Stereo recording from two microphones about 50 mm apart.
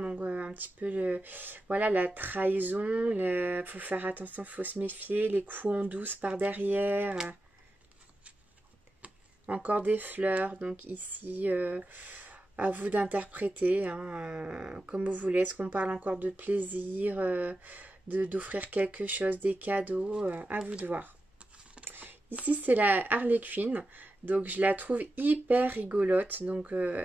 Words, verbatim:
Donc euh, un petit peu le, voilà, la trahison, il faut faire attention, il faut se méfier, les coups en douce par derrière. Encore des fleurs, donc ici, euh, à vous d'interpréter, hein, euh, comme vous voulez. Est-ce qu'on parle encore de plaisir, euh, de, d'offrir quelque chose, des cadeaux, euh, à vous de voir. Ici, c'est la Harley Quinn. Donc je la trouve hyper rigolote, donc euh,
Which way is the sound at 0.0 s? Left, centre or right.
Right.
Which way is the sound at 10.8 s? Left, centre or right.
Right.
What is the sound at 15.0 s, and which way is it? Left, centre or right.
Speech, right.